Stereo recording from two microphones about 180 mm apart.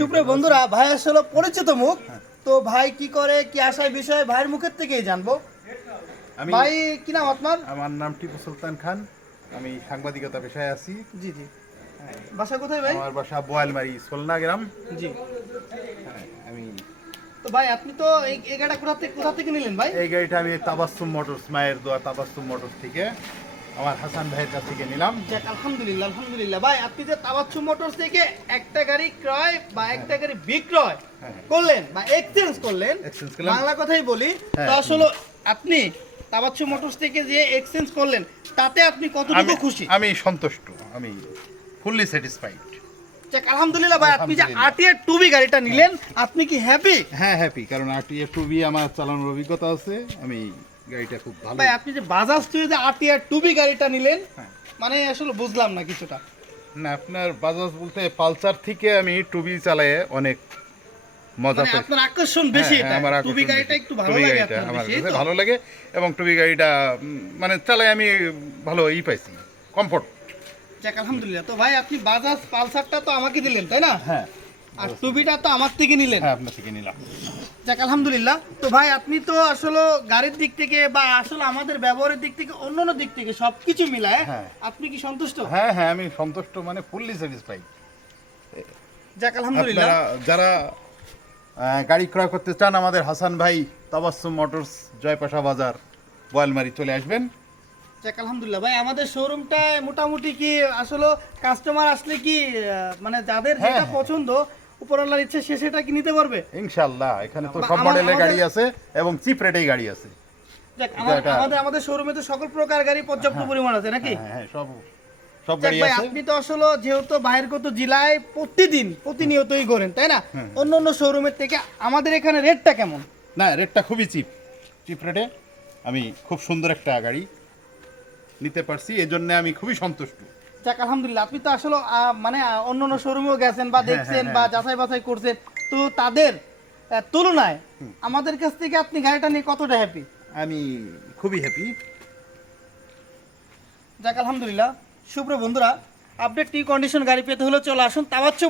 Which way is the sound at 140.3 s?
20° left (ahead or behind).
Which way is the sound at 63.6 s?
85° right.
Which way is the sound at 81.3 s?
20° right (ahead or behind).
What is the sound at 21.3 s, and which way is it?
Speech, 5° left (ahead or behind).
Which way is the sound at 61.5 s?
90° right.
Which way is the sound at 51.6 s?
5° right (ahead or behind).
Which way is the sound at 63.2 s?
90° right.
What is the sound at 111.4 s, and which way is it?
A man's voice, 20° right (ahead or behind).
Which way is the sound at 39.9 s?
Centre (ahead or behind).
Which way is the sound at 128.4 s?
25° left (ahead or behind).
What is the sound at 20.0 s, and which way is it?
A man's voice, 15° left (ahead or behind).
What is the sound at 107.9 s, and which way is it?
Speech, 15° left (ahead or behind).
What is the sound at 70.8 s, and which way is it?
Speech, 90° right.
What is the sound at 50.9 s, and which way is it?
Speech, 65° left (ahead or behind).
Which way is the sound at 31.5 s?
20° right (ahead or behind).